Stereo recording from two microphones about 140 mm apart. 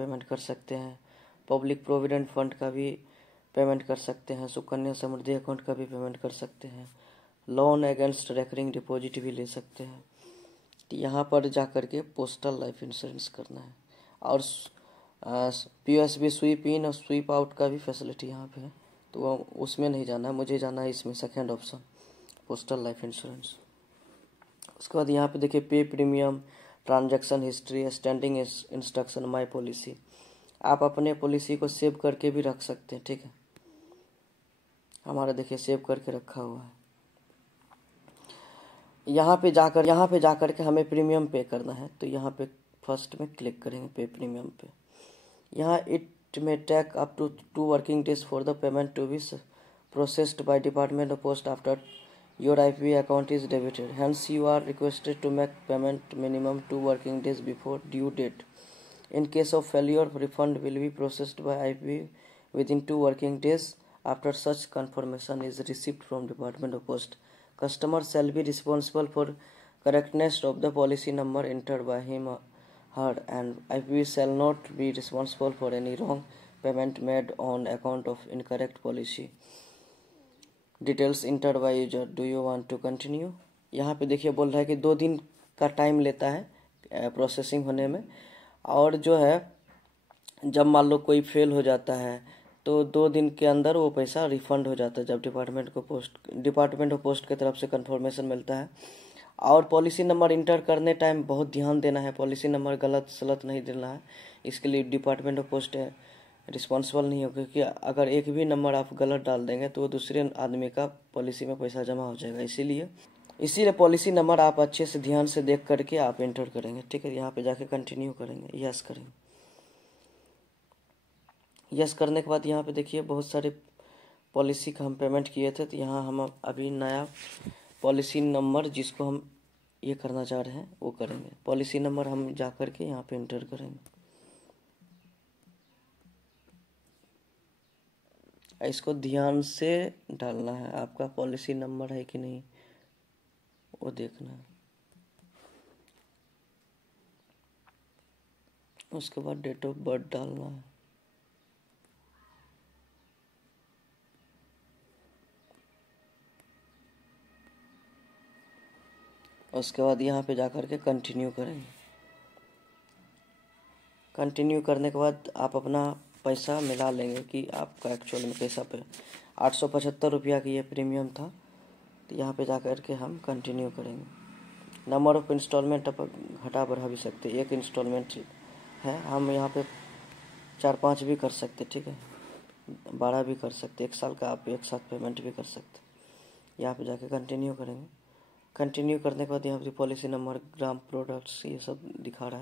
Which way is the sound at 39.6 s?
10° left (ahead or behind).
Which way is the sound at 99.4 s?
10° left (ahead or behind).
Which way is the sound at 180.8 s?
10° left (ahead or behind).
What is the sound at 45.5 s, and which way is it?
Speech, 5° left (ahead or behind).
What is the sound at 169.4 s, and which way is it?
Speech, 10° left (ahead or behind).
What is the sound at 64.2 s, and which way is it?
Speech, 10° left (ahead or behind).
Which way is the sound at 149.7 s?
Centre (ahead or behind).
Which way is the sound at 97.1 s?
35° left (ahead or behind).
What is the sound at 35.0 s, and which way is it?
Speech, 10° left (ahead or behind).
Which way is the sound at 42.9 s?
10° left (ahead or behind).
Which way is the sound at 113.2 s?
35° left (ahead or behind).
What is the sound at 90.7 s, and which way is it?
Speech, 10° left (ahead or behind).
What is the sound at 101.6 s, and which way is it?
Speech, 5° left (ahead or behind).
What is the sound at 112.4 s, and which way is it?
Speech, 35° left (ahead or behind).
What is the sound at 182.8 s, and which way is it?
A man's voice, 10° left (ahead or behind).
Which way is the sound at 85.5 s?
10° left (ahead or behind).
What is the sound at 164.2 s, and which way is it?
Speech, 10° left (ahead or behind).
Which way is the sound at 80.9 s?
5° left (ahead or behind).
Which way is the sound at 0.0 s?
5° left (ahead or behind).